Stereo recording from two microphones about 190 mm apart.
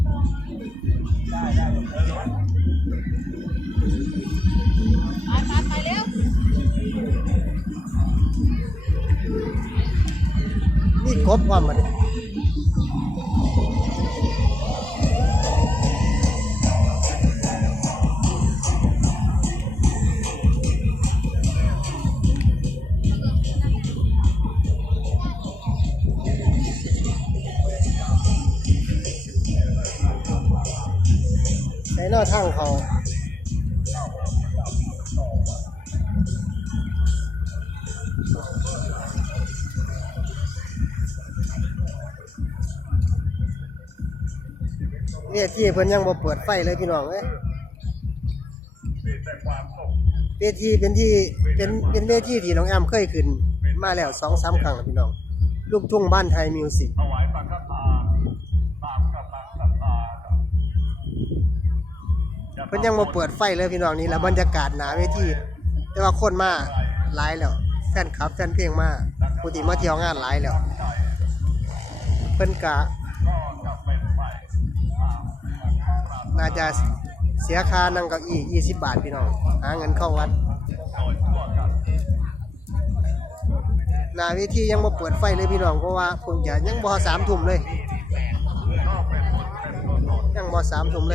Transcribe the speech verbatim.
ได้ได้ไปไปไปเร็วนี่กบความมาดิในหน้าทางเขาเนี่ยที่เพิ่นยังบ่เปิดไฟเลยพี่น้องเอ้ยเวทีเป็นที่เป็นเป็นเวทีที่น้องแอมเคยขึ้นมาแล้ว สองสาม ครั้งแล้วพี่น้องลูกทุ่งบ้านไทยมิวสิกเพิ่นยังบ่เปิดไฟเลยพี่น้องนี่แล้วบรรยากาศหนาเวทีแต่ว่าคนมาหลายแล้วแฟนคลับแฟนเพลงมาปกติมาเที่ยวงานหลายแล้วเพิ่นกะน่าจะเสียค่านั่งเก้าอี้ยี่สิบบาทพี่น้องหาเงินเข้าวัดหน้าเวทียังบ่เปิดไฟเลยพี่น้องเพราะว่าเพิ่งจะยังบ่สามทุ่มเลยยังบ่สามทุ่มเลย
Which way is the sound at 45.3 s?
15° left (ahead or behind).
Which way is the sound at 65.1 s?
15° right (ahead or behind).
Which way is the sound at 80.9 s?
30° right (ahead or behind).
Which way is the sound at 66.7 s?
25° right (ahead or behind).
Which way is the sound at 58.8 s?
35° right (ahead or behind).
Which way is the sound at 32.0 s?
15° left (ahead or behind).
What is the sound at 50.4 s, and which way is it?
Speech, 15° left (ahead or behind).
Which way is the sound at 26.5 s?
25° right (ahead or behind).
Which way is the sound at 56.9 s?
30° right (ahead or behind).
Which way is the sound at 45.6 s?
10° left (ahead or behind).